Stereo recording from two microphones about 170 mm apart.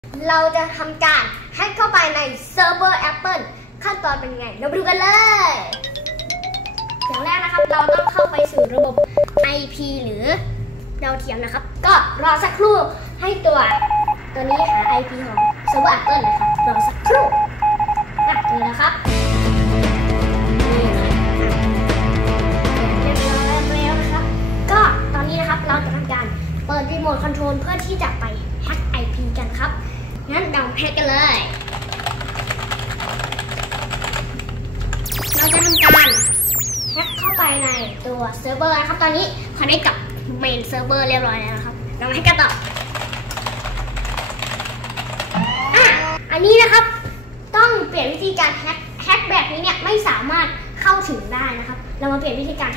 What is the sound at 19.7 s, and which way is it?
Music, centre (ahead or behind).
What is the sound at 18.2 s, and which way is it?
Telephone dialing, centre (ahead or behind).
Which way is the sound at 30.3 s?
45° left (ahead or behind).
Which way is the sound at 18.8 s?
25° left (ahead or behind).